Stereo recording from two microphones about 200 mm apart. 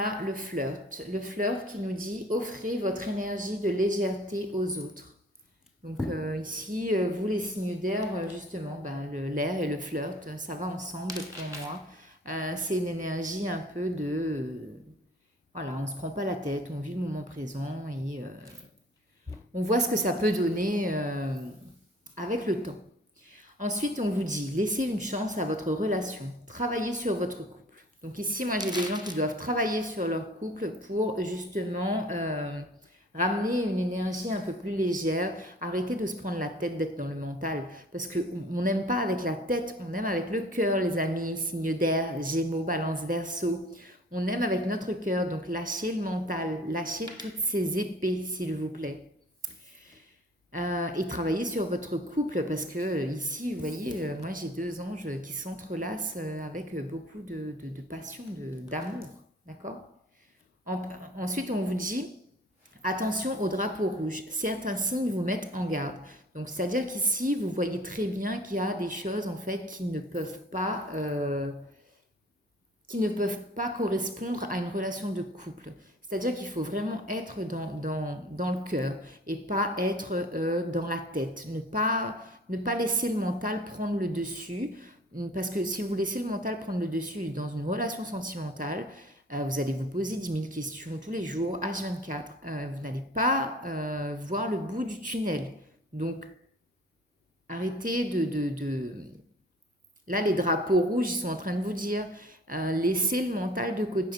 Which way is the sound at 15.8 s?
40° right (ahead or behind).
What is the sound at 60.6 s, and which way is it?
A woman's voice, 45° right (ahead or behind).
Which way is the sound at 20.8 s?
40° right (ahead or behind).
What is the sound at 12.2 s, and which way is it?
Speech, 40° right (ahead or behind).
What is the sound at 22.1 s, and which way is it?
A woman's voice, 40° right (ahead or behind).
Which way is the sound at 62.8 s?
45° right (ahead or behind).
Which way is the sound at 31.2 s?
40° right (ahead or behind).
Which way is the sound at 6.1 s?
45° right (ahead or behind).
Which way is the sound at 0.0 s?
45° right (ahead or behind).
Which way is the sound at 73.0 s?
40° right (ahead or behind).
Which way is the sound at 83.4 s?
45° right (ahead or behind).